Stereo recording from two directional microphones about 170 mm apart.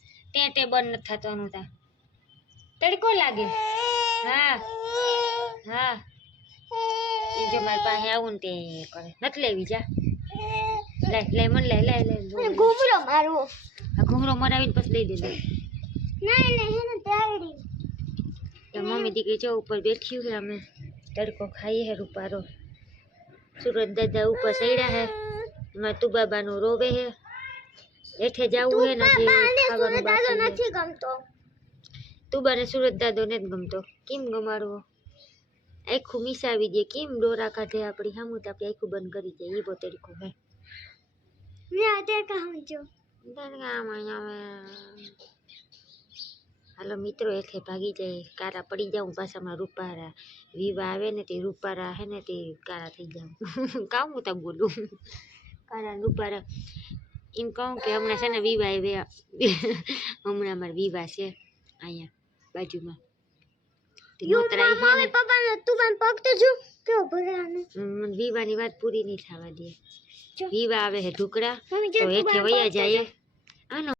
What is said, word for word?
ત્યાં તે બંધ નથી થવાનું તા તડકો લાગે હા હા એ જો મારી પાસે આવું ને તે કરે નથી લેવી જા લે લે મને લે લે લે ઘૂમરો મારવો આ ઘૂમરો મરાવીને પછી લઈ દે લે ના ના એને તાળી તો મમ્મી દીકરી જો ઉપર બેઠી છે અમે તડકો ખાઈએ હે રૂપારો सूरज दादा ऊपर सैड़ा है मैं तू बाबा नो रोवे है एठे जाऊ है ना जे खाવાનું દાદો નથી ગમતો તું બાને सूरज दादो ને ગમતો કેમ ગમાડવો આખું મિસાવી દે કેમ ડોરા કાઢે આપડી સામું તો આપણે આખું બંધ કરી દે ઈ બોતડકો હે ને આતે કહું જો દરગામ આવે હાલો મિત્રો એઠે ભાગી જાય કારા પડી જાઉં પાછામાં રૂપારા વિવા આવે ને તે રૂપારા હે ને તે કારા થઈ જાઉં કામ હું તા બોલું કારા રૂપારા એમ કહું કે હમણાં છે ને વિવા આવ્યા હમણાં અમારે વિવા છે અહીંયા બાજુમાં વિવાની વાત પૂરી નહીં થવા દે વિવા આવે હે ઢુકડા તો એઠે વયા જાય આનો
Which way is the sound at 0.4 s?
35° left (ahead or behind).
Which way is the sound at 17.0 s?
20° right (ahead or behind).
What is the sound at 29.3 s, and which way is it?
A child's voice, 20° right (ahead or behind).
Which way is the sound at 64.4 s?
5° right (ahead or behind).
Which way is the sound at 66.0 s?
25° right (ahead or behind).